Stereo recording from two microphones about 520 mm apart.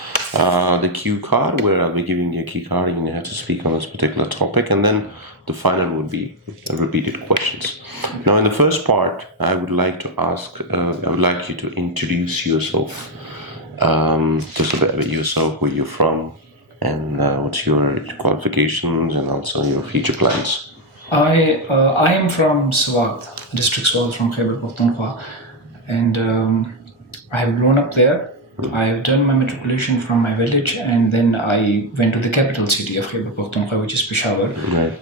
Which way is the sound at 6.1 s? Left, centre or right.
Right.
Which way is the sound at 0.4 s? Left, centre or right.
Right.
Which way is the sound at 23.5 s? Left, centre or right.
Left.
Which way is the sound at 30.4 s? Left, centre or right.
Left.